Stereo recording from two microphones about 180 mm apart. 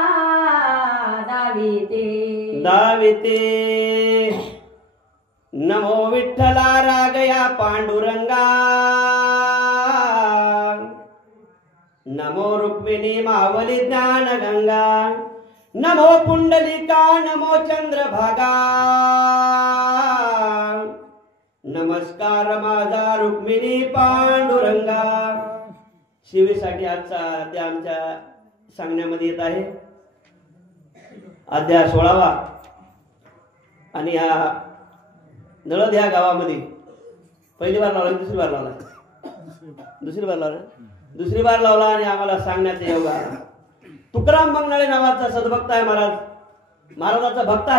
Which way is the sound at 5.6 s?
25° left (ahead or behind).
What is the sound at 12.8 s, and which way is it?
Speech, 25° left (ahead or behind).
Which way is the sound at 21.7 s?
25° left (ahead or behind).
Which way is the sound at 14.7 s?
30° left (ahead or behind).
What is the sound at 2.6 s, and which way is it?
Mantra, 25° left (ahead or behind).